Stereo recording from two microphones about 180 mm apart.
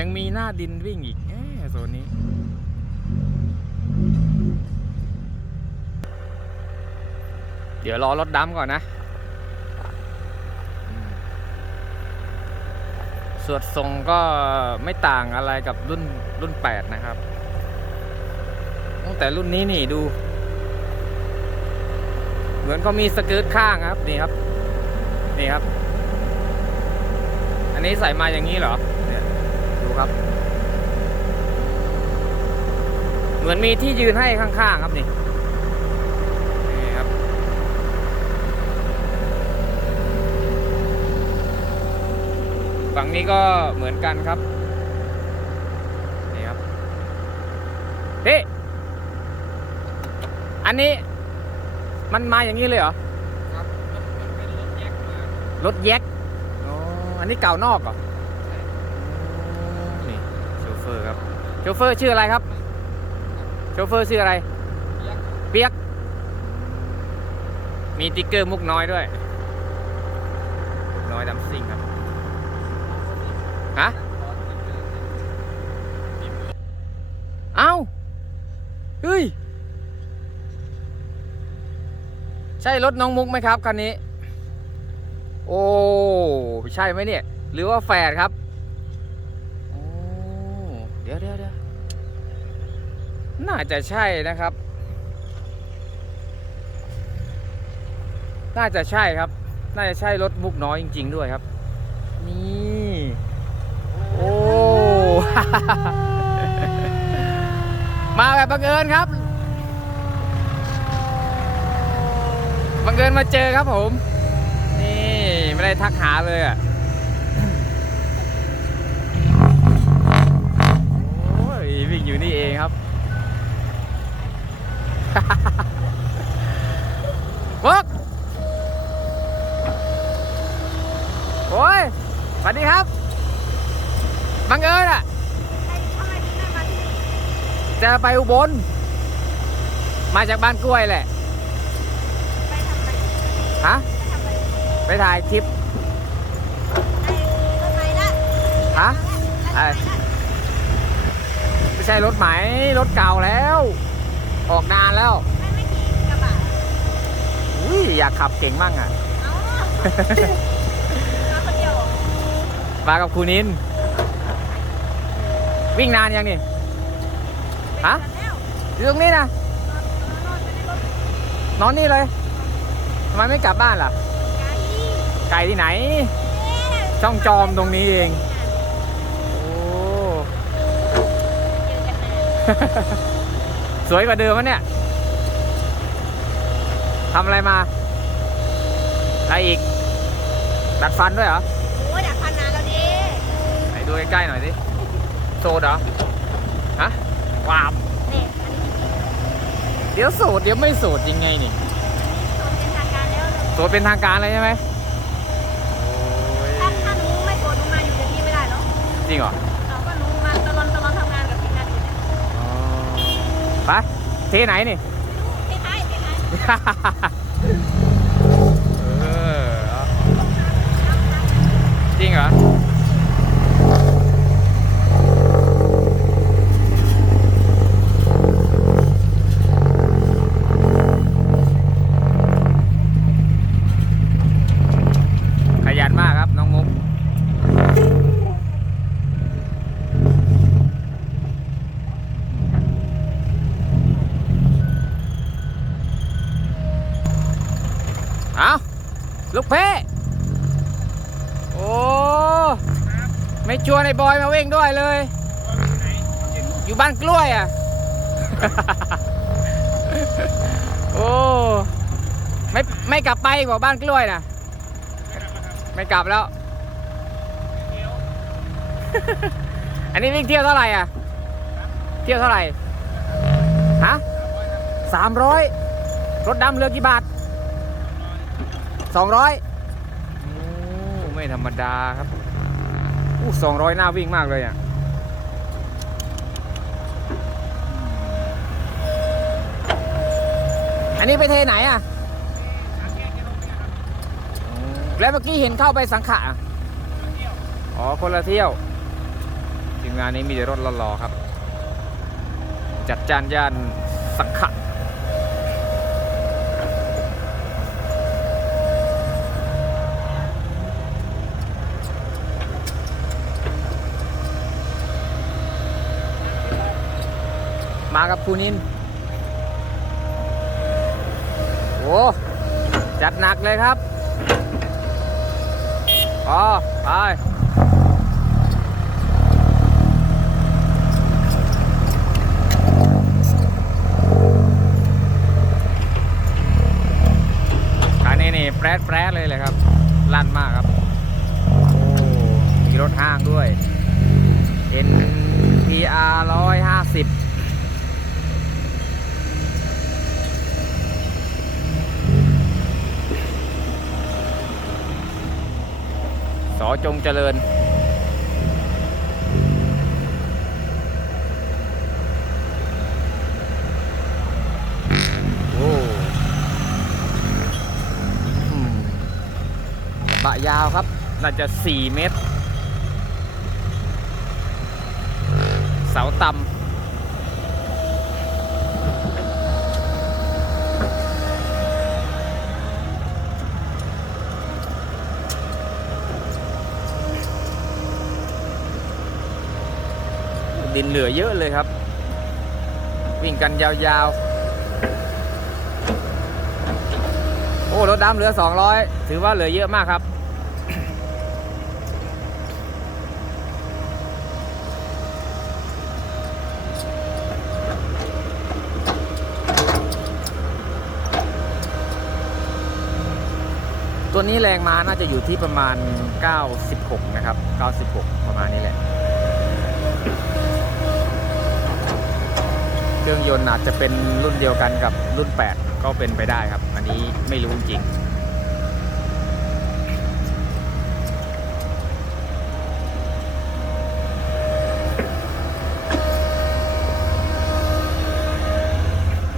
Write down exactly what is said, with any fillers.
ยังมีหน้าดินวิ่งอีกแหมโซนนี้เดี๋ยวรอรถดำก่อนนะสวดทรงก็ไม่ต่างอะไรกับรุ่นรุ่นแปดนะครับแต่รุ่นนี้นี่ดูเหมือนก็มีสเกิร์ตข้างครับนี่ครับนี่ครับอันนี้ใส่มาอย่างนี้เหรอเนี่ยดูครับเหมือนมีที่ยืนให้ข้างๆครับนี่นี่ครับฝั่งนี้ก็เหมือนกันครับนี่ครับเฮ้อันนี้มันมาอย่างนี้เลยเหรอครับมันเป็นรถแยกมารถแยกอ๋ออันนี้เก่านอกเหรอนี่โชเฟอร์ครับโชเฟอร์ชื่ออะไรครับโชเฟอร์ชื่ออะไรเปียกมีติ๊กเกอร์มุกน้อยด้วยมุกน้อยดำซิ่งครับฮะเอ้าเฮ้ยใช่รถน้องมุกไหมครับคันนี้โอ้ใช่ไหมเนี่ยหรือว่าแฝดครับโอ้เดี๋ยวเดี๋ยวเดี๋ยวน่าจะใช่นะครับน่าจะใช่ครับน่าจะใช่รถมุกน้อยจริงๆด้วยครับนี่โอ้ มาแบบบังเอิญครับบังเอิญมาเจอครับผมนี่ไม่ได้ทักหาเลยอ่ะโอ้ยวิ่งอยู่นี่เองครับมุกโอ้ยสวัสดีครับบังเอิญอ่ะจะไปอุบลมาจากบ้านกล้วยแหละฮะไปถ่ายคลิปฮะไม่ใช่รถใหม่รถเก่าแล้วออกนานแล้วไม่ขี่กระบะอุ้ยอยากขับเก่งมั่งอ่ะมาคนเดียวมากับครูนินวิ่งนานยังนี่ฮะอยู่ตรงนี้นะนอนนี่เลยทำไมไม่กลับบ้านล่ะไกลที่ไหนช่องจอมตรงนี้เองโอ้สวยกว่าเดิมมั้ยเนี่ยทำอะไรมาอะไรอีกดัดฟันด้วยเหรอโอ้ดัดฟันนานแล้วดิไหนดูใกล้ๆหน่อยสิโซดเหรอฮะว้าวเดี๋ยวสูดเดี๋ยวไม่สูดยังไงนี่โสดเป็นทางการเลยใช่ไหมถ้าถ้าหนูไม่โสดหนูมาอยู่ที่นี่ไม่ได้หรอจริงเหรอเราก็หนูมาตลอดตลอดทำงานกับทีมงานอื่นไปเทไหนนี่เทไทยเทไทยเออจริงเหรอขยันมากครับน้องมุก เอาลูกเพ่โอ้ไม่ชวนไอ้บอยมาวิ่งด้วยเลยอยู่บ้านกล้วยอ่ะ โอ้ไม่ไม่กลับไปบอกบ้านกล้วยนะไม่กลับแล้ว อันนี้วิ่งเที่ยวเท่าไหร่อ่ะเที่ยวเท่าไหร่ฮะสามร้อยรถดำเรือกี่บาทสองร้อยโอ้ไม่ธรรมดาครับอู้สองร้อยน่าวิ่งมากเลยอ่ะอันนี้ไปเทไหนอ่ะแล้วเมื่อกี้เห็นเข้าไปสังขะอ๋อคนละเที่ยวทีมงานนี้มีแต่รถหล่อๆครับจัดจานย่านสังขะมากับภูนินโอ้จัดหนักเลยครับอ๋อไปคันนี้นี่แปรดแปรดเลยเลยครับลั่นมากครับโอ้มีรถห้างด้วย เอ็น ที อาร์ หนึ่งร้อยห้าสิบสอจงเจริญโอ้บะยาวครับน่าจะสี่เมตรเสาต่ำดินเหลือเยอะเลยครับวิ่งกันยาวๆโอ้รถดำเหลือสองร้อยถือว่าเหลือเยอะมากครับตัวนี้แรงม้าน่าจะอยู่ที่ประมาณเก้าสิบหกนะครับเก้าสิบหกประมาณนี้แหละเครื่องยนต์อาจจะเป็นรุ่นเดียวกันกับรุ่นแปดก็เป็นไปได้ครับอันนี้ไม่รู้จริง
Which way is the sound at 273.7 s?
15° right (ahead or behind).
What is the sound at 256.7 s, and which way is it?
Speech, centre (ahead or behind).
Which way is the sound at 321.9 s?
20° right (ahead or behind).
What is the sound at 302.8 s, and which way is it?
Speech, centre (ahead or behind).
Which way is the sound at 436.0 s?
15° left (ahead or behind).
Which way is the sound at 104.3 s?
15° right (ahead or behind).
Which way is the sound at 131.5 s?
15° right (ahead or behind).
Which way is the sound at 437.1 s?
15° left (ahead or behind).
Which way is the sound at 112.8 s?
Centre (ahead or behind).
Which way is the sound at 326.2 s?
10° right (ahead or behind).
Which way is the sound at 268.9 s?
10° right (ahead or behind).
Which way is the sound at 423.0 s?
20° right (ahead or behind).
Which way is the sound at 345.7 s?
15° right (ahead or behind).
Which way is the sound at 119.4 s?
5° right (ahead or behind).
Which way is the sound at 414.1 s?
20° right (ahead or behind).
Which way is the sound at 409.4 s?
15° left (ahead or behind).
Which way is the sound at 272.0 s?
10° right (ahead or behind).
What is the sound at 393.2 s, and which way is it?
Speech, 15° right (ahead or behind).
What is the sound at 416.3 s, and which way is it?
Speech, 15° right (ahead or behind).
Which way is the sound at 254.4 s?
5° right (ahead or behind).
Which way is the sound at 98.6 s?
10° right (ahead or behind).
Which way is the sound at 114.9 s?
5° right (ahead or behind).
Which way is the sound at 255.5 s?
15° right (ahead or behind).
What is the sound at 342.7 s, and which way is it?
Clip-clop, 15° right (ahead or behind).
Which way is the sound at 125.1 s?
10° right (ahead or behind).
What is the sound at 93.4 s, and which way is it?
Speech, 5° right (ahead or behind).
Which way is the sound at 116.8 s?
60° left (ahead or behind).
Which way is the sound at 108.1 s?
5° right (ahead or behind).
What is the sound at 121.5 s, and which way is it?
Vehicle, 15° right (ahead or behind).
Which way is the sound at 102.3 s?
5° right (ahead or behind).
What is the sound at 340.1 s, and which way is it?
Speech, 10° right (ahead or behind).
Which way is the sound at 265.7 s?
5° right (ahead or behind).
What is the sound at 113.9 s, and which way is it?
Vehicle, 65° left (ahead or behind).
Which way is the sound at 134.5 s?
5° right (ahead or behind).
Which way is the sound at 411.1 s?
15° left (ahead or behind).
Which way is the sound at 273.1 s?
20° left (ahead or behind).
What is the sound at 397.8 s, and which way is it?
Speech, 15° right (ahead or behind).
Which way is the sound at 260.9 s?
5° right (ahead or behind).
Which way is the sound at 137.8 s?
15° right (ahead or behind).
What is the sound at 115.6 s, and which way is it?
Speech, 5° right (ahead or behind).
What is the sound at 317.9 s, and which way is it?
Speech, 20° right (ahead or behind).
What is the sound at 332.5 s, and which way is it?
Vehicle, 60° left (ahead or behind).